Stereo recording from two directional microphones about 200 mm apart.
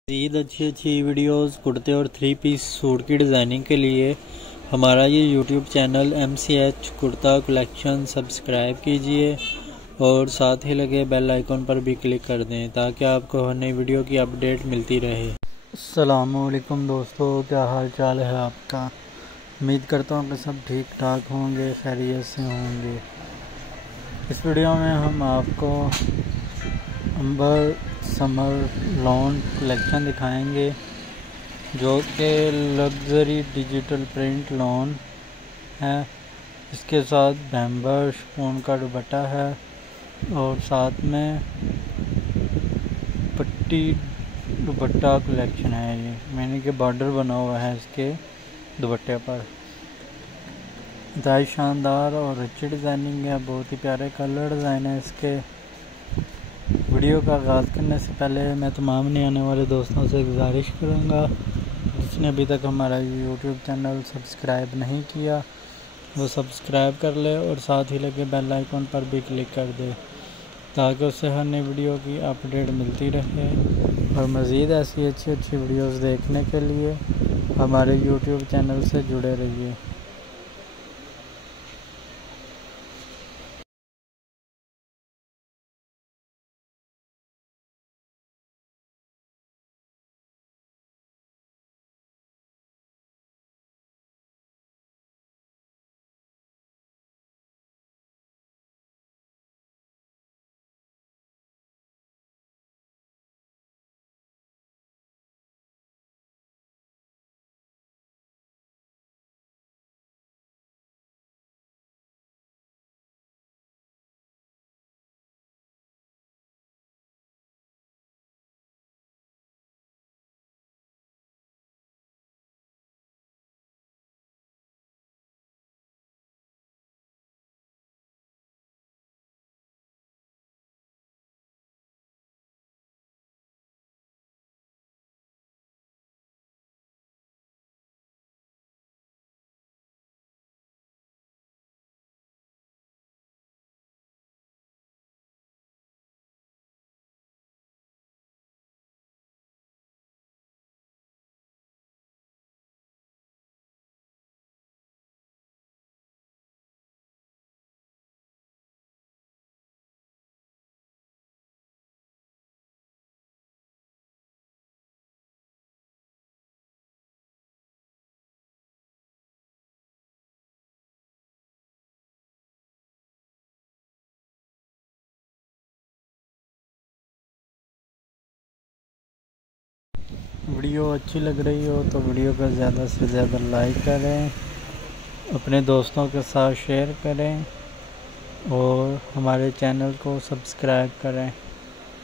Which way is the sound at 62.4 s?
25° left (ahead or behind).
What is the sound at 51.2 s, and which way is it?
Speech, 10° left (ahead or behind).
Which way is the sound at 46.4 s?
5° left (ahead or behind).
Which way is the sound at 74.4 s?
25° left (ahead or behind).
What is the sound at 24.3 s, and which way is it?
Speech, 10° left (ahead or behind).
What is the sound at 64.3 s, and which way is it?
Speech, 15° left (ahead or behind).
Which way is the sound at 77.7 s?
15° left (ahead or behind).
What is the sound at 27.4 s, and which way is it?
Speech, 15° left (ahead or behind).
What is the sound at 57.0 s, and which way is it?
Speech, 10° left (ahead or behind).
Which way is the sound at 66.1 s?
25° left (ahead or behind).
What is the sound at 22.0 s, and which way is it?
Speech, 15° left (ahead or behind).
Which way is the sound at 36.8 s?
5° left (ahead or behind).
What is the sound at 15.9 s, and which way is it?
Speech, 15° left (ahead or behind).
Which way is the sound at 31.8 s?
5° left (ahead or behind).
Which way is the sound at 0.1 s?
30° left (ahead or behind).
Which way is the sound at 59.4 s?
30° left (ahead or behind).